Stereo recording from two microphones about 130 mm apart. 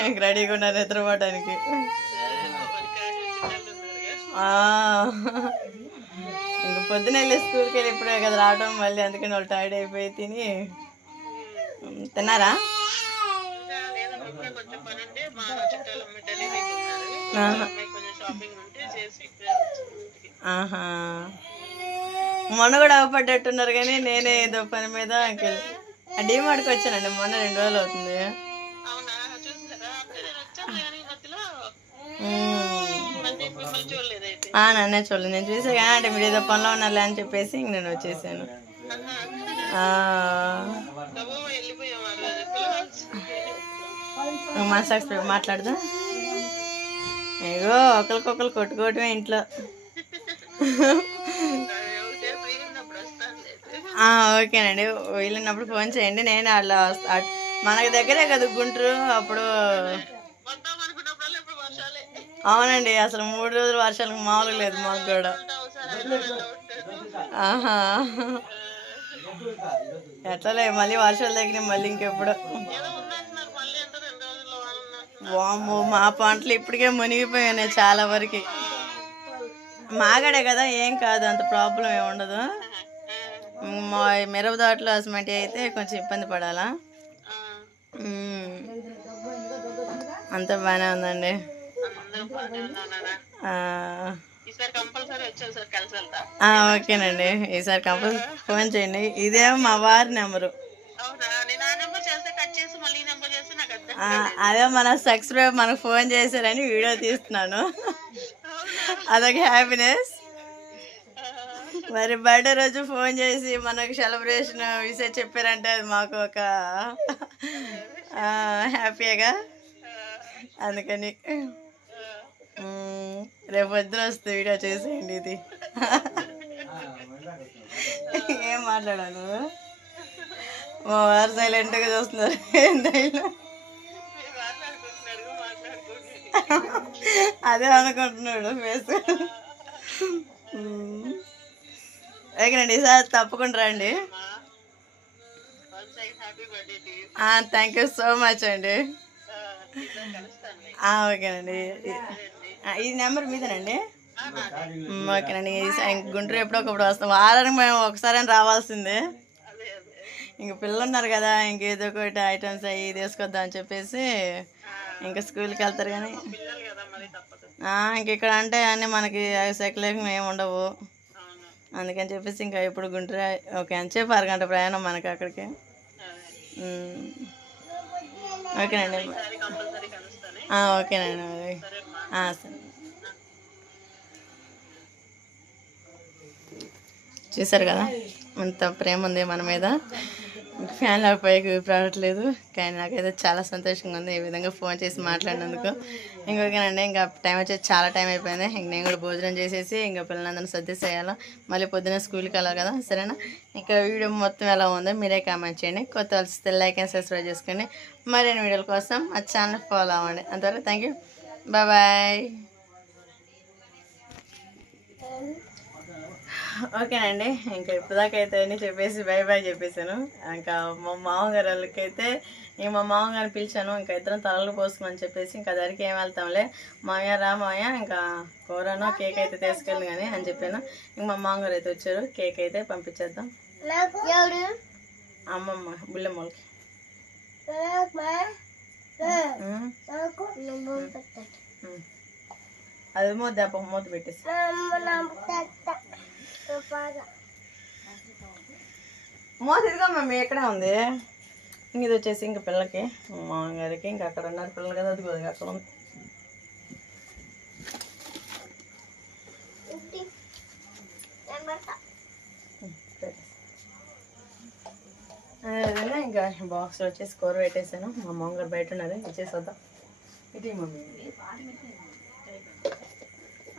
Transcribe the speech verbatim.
రెడీగా ఉన్నా నిద్రపోవటానికి. ఇంక పొద్దున వెళ్ళి స్కూల్కి వెళ్ళి ఇప్పుడే కదా రావడం, మళ్ళీ అందుకని వాళ్ళు టైర్డ్ అయిపోయి తిని. తిన్నారా? ఆహా, మొన్న కూడా అవపడ్డట్టున్నారు కానీ నేనే ఏదో పని మీద డీమార్ట్కి వచ్చానండి. మొన్న రెండు రోజులు అవుతుంది. నన్నే చూడలేదు, నేను చూసా కానీ అంటే మీరు ఏదో పనిలో ఉన్నారులే అని చెప్పేసి ఇంక నేను వచ్చేసాను. మనసాక్షి మాట్లాడదా? అయ్యో ఒకరికొకరు కొట్టుకోవటమే ఇంట్లో. ఓకేనండి, వీళ్ళినప్పుడు ఫోన్ చేయండి. నేను అలా మనకి దగ్గరే కదా గుంటూరు. అప్పుడు అవునండి, అసలు మూడు రోజులు వర్షాలకు మామూలుగా లేదు మాకు కూడా. ఆహా, ఎట్లలే మళ్ళీ వర్షాలు తగ్గినాయి మళ్ళీ ఇంకెప్పుడు. వామ్మో, మా పంటలు ఇప్పటికే మునిగిపోయాయి చాలా వరకు. మాగాడే కదా, ఏం కాదు, అంత ప్రాబ్లం ఏమి ఉండదు. మా మిరప తోటలో అసమంటి అయితే కొంచెం ఇబ్బంది పడాలా. అంతా బాగానే ఉందండి. ఓకేనండి, ఈసారి కంపల్సరీ ఫోన్ చేయండి. ఇదేమో మా వారి నెంబరు. అదే మన సబ్స్క్రైబర్ మనకు ఫోన్ చేశారని వీడియో తీస్తున్నాను. అదొక హ్యాపీనెస్. మరి బర్త్డే రోజు ఫోన్ చేసి మనకు సెలబ్రేషన్ విషయం చెప్పారంటే అది మాకు ఒక హ్యాపీగా. అందుకని రేపు పొద్దున వస్తే వీడియో చేసేయండి. ఇది ఏం మాట్లాడాను, మా వారు సైలెంట్గా చూస్తున్నారు. అదే అనుకుంటున్నాడు ఫేస్. ఓకేనండి, ఈసారి తప్పకుండా రండి. థ్యాంక్ యూ సో మచ్ అండి. ఓకేనండి, ఈ నెంబర్ మీదేనండి. ఓకేనండి, గుంటూరు ఎప్పుడొకప్పుడు వస్తాం. వారానికి మేము ఒకసారి రావాల్సిందే. ఇంక పిల్లలు ఉన్నారు కదా, ఇంకేదో ఒకటి ఐటమ్స్ అవి తీసుకొద్దాం అని చెప్పేసి ఇంకా స్కూల్కి వెళ్తారు. కానీ ఇంక ఇక్కడ అంటే అన్నీ మనకి సెక్యులేషన్ ఏమి ఉండవు. అందుకని చెప్పేసి ఇంకా ఇప్పుడు గుంటూరు ఒక ఎంతసేపు అరగంట ప్రయాణం మనకి అక్కడికి. ఓకేనండి, ఓకేనండి, సరే. చూసారు కదా అంత ప్రేమ ఉంది మన మీద. ఫ్యాన్ లేకపోయి రావట్లేదు, కానీ నాకైతే చాలా సంతోషంగా ఉంది ఈ విధంగా ఫోన్ చేసి మాట్లాడినందుకు. ఇంకొకేనండి, ఇంకా టైం వచ్చేసి చాలా టైం అయిపోయింది. ఇంక నేను కూడా భోజనం చేసేసి ఇంకా పిల్లలందరినీ సర్దేసేయాలా. మళ్ళీ పొద్దున్న స్కూల్కి వెళ్ళాలి కదా. సరేనా? ఇంకా వీడియో మొత్తం ఎలా ఉందో మీరే కామెంట్ చేయండి. కొత్త వాళ్ళు లైక్ అండ్ సబ్స్క్రైబ్ చేసుకోండి. మరిన్ని వీడియోల కోసం ఆ ఛానల్ ఫాలో అవ్వండి. అంతవరకు థ్యాంక్ యూ, బాయ్. ఓకేనండి, ఇంకా ఇప్పటిదాకైతే అన్నీ చెప్పేసి బాయ్ బాయ్ చెప్పేసాను. ఇంకా మా మామగారు వాళ్ళకైతే ఇంక మా మామగారిని పిలిచాను. ఇంకా ఇద్దరం తలలు పోసుకోమని చెప్పేసి ఇంకా దానికి ఏం వెళ్తాంలే మామయ్య రా మామయ్య, ఇంకా కూరను కేక్ అయితే తీసుకెళ్ళి కానీ అని చెప్పాను. ఇంక మా మామగారు అయితే వచ్చారు. కేక్ అయితే పంపించేద్దాం అమ్మమ్మ బుల్లెమ్మలకి. అది మూత దెబ్బ మూత పెట్టేసి మూత ఇదిగా మమ్మీ ఎక్కడే ఉంది. ఇంక ఇది వచ్చేసి ఇంకా పిల్లలకి మామగారికి. ఇంకా అక్కడ ఉన్నారు పిల్లలు కదా, అది కొద్దిగా అక్కడ ఉంది. అదేవిధంగా ఇంకా బాక్స్లో వచ్చేసి కూర పెట్టేసాను. మా మామగారు బయట ఉన్నారు, ఇచ్చేసి వద్దాం. ఇది మమ్మీ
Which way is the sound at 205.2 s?
10° right (ahead or behind).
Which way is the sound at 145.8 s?
30° left (ahead or behind).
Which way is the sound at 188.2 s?
5° right (ahead or behind).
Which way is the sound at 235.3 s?
5° right (ahead or behind).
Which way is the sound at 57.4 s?
35° right (ahead or behind).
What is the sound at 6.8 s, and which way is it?
Speech, 5° right (ahead or behind).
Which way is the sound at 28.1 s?
10° right (ahead or behind).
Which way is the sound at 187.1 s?
10° right (ahead or behind).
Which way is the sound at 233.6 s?
35° left (ahead or behind).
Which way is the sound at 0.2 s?
10° right (ahead or behind).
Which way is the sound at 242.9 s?
25° right (ahead or behind).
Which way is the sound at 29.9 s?
Centre (ahead or behind).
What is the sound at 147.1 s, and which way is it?
Speech, 10° right (ahead or behind).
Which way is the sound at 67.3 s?
5° right (ahead or behind).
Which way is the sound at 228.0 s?
5° right (ahead or behind).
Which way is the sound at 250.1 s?
Centre (ahead or behind).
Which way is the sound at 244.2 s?
15° left (ahead or behind).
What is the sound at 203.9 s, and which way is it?
Speech, 5° right (ahead or behind).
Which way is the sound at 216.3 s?
Centre (ahead or behind).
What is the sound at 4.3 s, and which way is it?
Speech, 5° right (ahead or behind).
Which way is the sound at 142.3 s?
5° right (ahead or behind).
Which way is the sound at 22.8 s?
5° right (ahead or behind).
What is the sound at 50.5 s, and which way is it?
Laughter, centre (ahead or behind).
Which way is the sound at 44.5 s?
10° right (ahead or behind).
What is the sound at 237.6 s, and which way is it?
Child singing, 25° left (ahead or behind).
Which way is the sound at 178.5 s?
Centre (ahead or behind).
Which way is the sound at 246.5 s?
Centre (ahead or behind).